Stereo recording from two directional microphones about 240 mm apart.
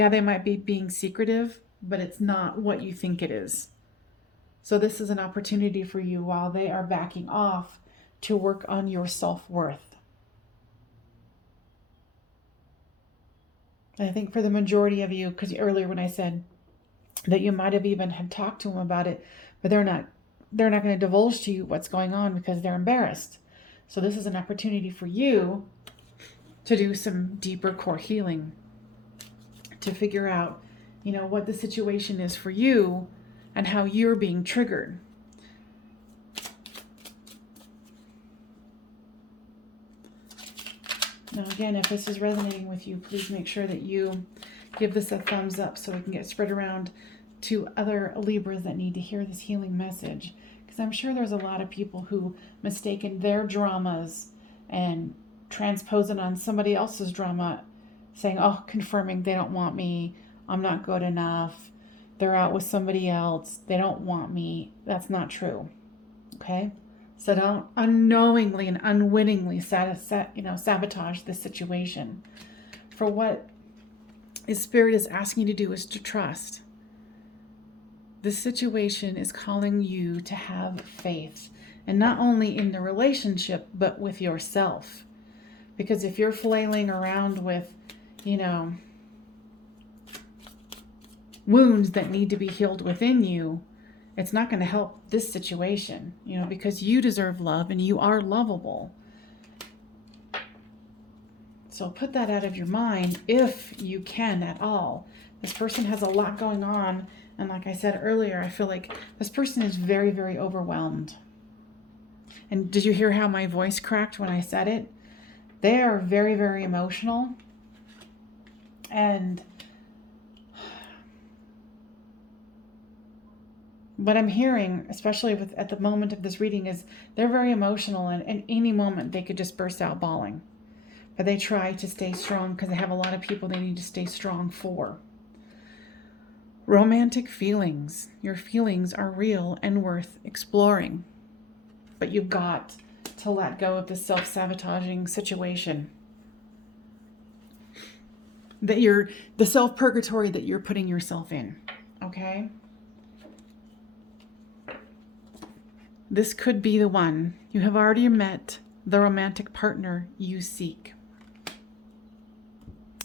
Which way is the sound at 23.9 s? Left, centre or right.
Left.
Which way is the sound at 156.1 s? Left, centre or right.
Left.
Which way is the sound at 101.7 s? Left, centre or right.
Left.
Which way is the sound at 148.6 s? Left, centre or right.
Left.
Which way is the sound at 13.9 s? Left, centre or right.
Left.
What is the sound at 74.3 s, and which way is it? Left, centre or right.
Speech, left.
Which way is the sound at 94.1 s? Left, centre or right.
Left.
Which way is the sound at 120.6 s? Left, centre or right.
Left.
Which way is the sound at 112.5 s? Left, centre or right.
Left.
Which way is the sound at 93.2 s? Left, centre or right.
Left.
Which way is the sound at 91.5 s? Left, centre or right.
Left.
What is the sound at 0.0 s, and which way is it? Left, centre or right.
Speech, left.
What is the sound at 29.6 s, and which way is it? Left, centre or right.
Speech, left.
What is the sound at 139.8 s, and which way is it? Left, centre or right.
A woman's voice, left.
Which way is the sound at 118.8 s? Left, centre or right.
Left.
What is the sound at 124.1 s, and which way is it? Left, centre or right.
Speech, left.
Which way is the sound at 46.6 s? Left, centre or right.
Left.